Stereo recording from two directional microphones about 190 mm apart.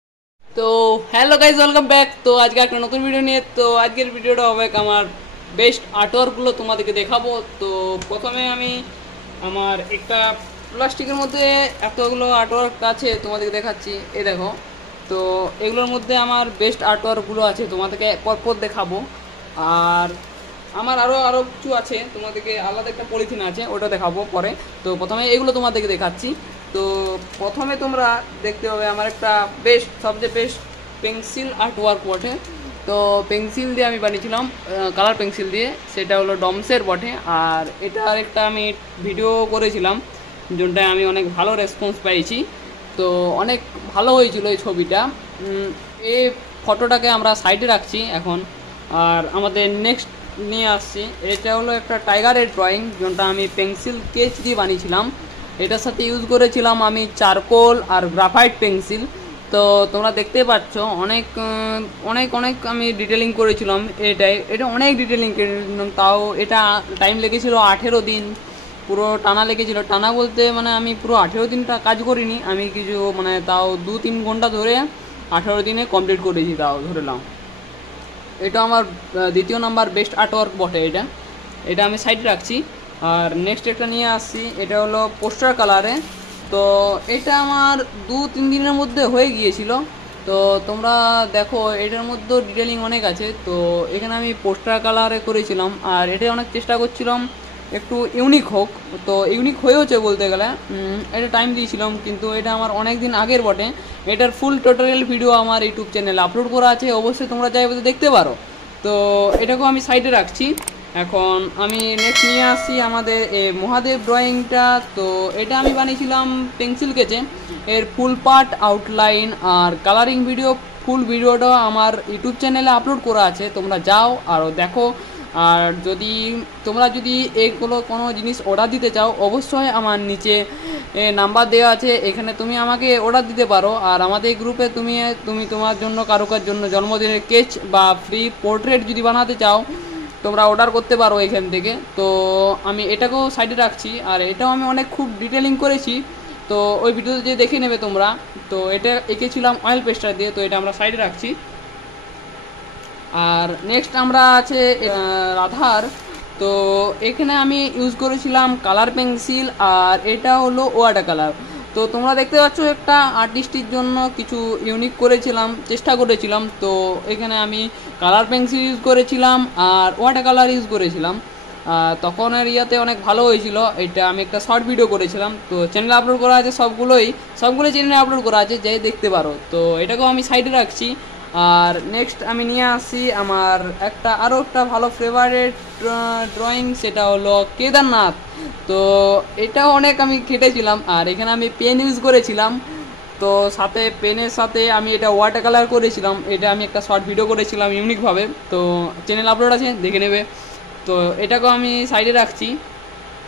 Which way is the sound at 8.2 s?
30° left (ahead or behind).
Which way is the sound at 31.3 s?
30° left (ahead or behind).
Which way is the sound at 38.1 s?
35° left (ahead or behind).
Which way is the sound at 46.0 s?
20° left (ahead or behind).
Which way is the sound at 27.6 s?
15° left (ahead or behind).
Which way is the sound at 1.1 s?
45° left (ahead or behind).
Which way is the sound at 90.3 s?
15° left (ahead or behind).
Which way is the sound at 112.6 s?
20° left (ahead or behind).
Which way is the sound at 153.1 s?
30° left (ahead or behind).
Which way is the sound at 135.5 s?
20° left (ahead or behind).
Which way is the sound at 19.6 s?
25° left (ahead or behind).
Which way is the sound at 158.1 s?
20° left (ahead or behind).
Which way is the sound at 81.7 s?
35° left (ahead or behind).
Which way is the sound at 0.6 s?
25° left (ahead or behind).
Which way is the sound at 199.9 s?
45° left (ahead or behind).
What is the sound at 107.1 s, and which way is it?
Speech, 15° left (ahead or behind).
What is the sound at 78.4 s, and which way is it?
Speech, 15° left (ahead or behind).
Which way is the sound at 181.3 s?
25° left (ahead or behind).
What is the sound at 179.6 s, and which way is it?
Speech, 30° left (ahead or behind).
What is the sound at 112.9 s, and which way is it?
Speech, 20° left (ahead or behind).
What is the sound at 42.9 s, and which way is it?
Speech, 25° left (ahead or behind).